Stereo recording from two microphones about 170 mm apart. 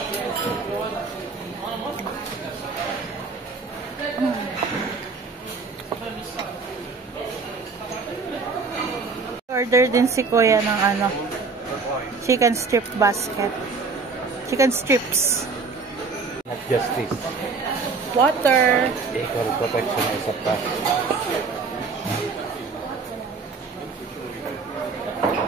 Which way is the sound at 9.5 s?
15° right (ahead or behind).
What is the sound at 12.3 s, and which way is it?
Speech, 20° right (ahead or behind).